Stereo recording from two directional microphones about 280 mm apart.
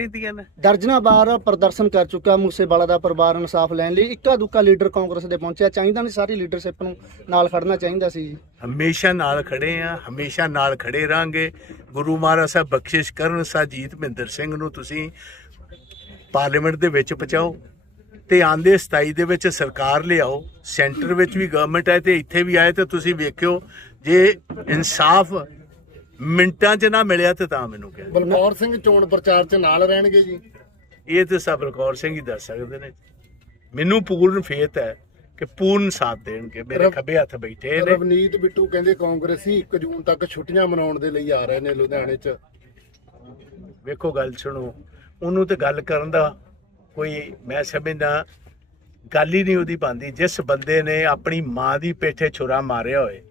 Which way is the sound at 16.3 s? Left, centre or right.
Centre.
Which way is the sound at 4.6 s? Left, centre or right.
Right.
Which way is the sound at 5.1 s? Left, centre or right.
Centre.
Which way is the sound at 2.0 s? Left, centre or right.
Right.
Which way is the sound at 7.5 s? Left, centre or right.
Centre.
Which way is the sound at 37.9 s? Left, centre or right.
Left.